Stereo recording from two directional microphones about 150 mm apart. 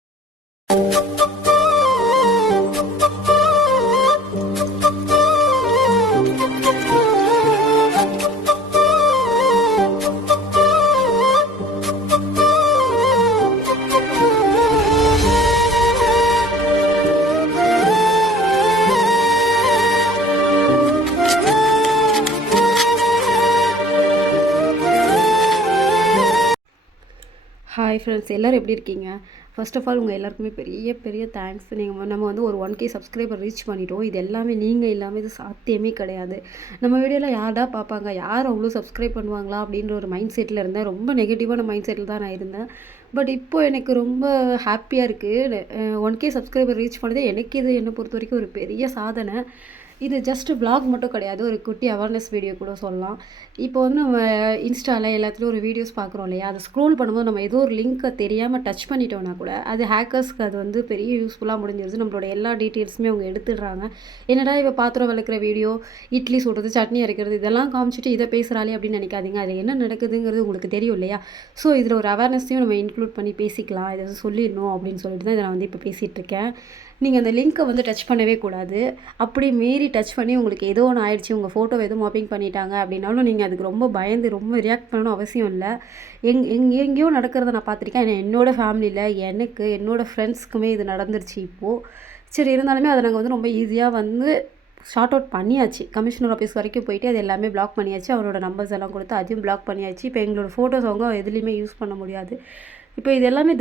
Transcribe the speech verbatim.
Hi friends, எல்லோரும் எப்படி இருக்கீங்க? ஃபர்ஸ்ட் ஆஃப் ஆல் உங்கள் எல்லாருக்குமே பெரிய பெரிய தேங்க்ஸ். நீங்கள் நம்ம வந்து ஒரு ஒன் கே சப்ஸ்கிரைபர் ரீச் பண்ணிட்டோம். இது எல்லாமே நீங்கள் இல்லாமல் இது சாத்தியமே கிடையாது. நம்ம வீடியோவில் யார்டா பார்ப்பாங்க, யார் அவ்வளோ சப்ஸ்கிரைப் பண்ணுவாங்களா அப்படின்ற ஒரு மைண்ட் செட்டில் இருந்தேன். ரொம்ப நெகட்டிவான மைண்ட் செட்டில் தான் நான் இருந்தேன். பட் இப்போது எனக்கு ரொம்ப ஹாப்பியாக இருக்குது. ஒன் கே சப்ஸ்கிரைபர் ரீச் பண்ணதே எனக்கு இது என்னை பொறுத்த வரைக்கும் ஒரு பெரிய சாதனை. இது ஜஸ்ட்டு விளாக் மட்டும் கிடையாது, ஒரு குட்டி அவேர்னஸ் வீடியோ கூட சொல்லலாம். இப்போ வந்து நம்ம இன்ஸ்டாவில் எல்லாத்துலேயும் ஒரு வீடியோஸ் பார்க்குறோம் இல்லையா, அதை ஸ்க்ரோல் பண்ணும்போது நம்ம ஏதோ ஒரு லிங்க்கை தெரியாமல் டச் பண்ணிட்டோன்னா கூட அது ஹேக்கர்ஸ்க்கு அது வந்து பெரிய யூஸ்ஃபுல்லாக முடிஞ்சிருது. நம்மளோட எல்லா டீட்டெயில்ஸுமே அவங்க எடுத்துடுறாங்க. என்னடா இப்போ பாத்திரம் விளக்குற வீடியோ, இட்லி சுடுறது, சட்னி அரைக்கிறது இதெல்லாம் காமிச்சிட்டு இதை பேசுகிறாளே அப்படின்னு நினைக்காதீங்க. அது என்ன நடக்குதுங்கிறது உங்களுக்கு தெரியும் இல்லையா. ஸோ இதில் ஒரு அவேர்னஸையும் நம்ம இன்க்ளூட் பண்ணி பேசிக்கலாம், இதை சொல்லிடணும் அப்படின்னு சொல்லிட்டு தான் இதை நான் வந்து இப்போ பேசிகிட்ருக்கேன். நீங்கள் அந்த லிங்க்கை வந்து டச் பண்ணவே கூடாது. அப்படி மீறி டச் பண்ணி உங்களுக்கு ஏதோ ஒன்று ஆயிடுச்சு, உங்கள் ஃபோட்டோ எதுவும் மாப்பிங் பண்ணிட்டாங்க அப்படின்னாலும் நீங்கள் அதுக்கு ரொம்ப பயந்து ரொம்ப ரியாக்ட் பண்ணணும் அவசியம் இல்லை. எங் எங் எங்கேயோ நடக்கிறத நான் பார்த்துருக்கேன். ஏன்னா என்னோடய ஃபேமிலியில் எனக்கு என்னோடய ஃப்ரெண்ட்ஸ்க்குமே இது நடந்துருச்சு இப்போது. சரி, இருந்தாலுமே அதை நாங்கள் வந்து ரொம்ப ஈஸியாக வந்து ஷார்ட் அவுட் பண்ணியாச்சு. கமிஷனர் ஆஃபீஸ் வரைக்கும் போயிட்டு அது எல்லாமே பிளாக் பண்ணியாச்சு. அவரோட நம்பர்ஸ் எல்லாம் கொடுத்து அதையும் பிளாக் பண்ணியாச்சு. இப்போ எங்களோட ஃபோட்டோஸ் அவங்க எதுலேயுமே யூஸ் பண்ண முடியாது. இப்போ இது எல்லாமே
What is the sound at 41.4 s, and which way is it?
A woman's voice, 20° right (ahead or behind).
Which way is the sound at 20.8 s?
Centre (ahead or behind).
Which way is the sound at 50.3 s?
30° right (ahead or behind).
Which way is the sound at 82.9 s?
20° right (ahead or behind).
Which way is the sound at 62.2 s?
30° right (ahead or behind).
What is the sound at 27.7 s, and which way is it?
A woman's voice, 40° right (ahead or behind).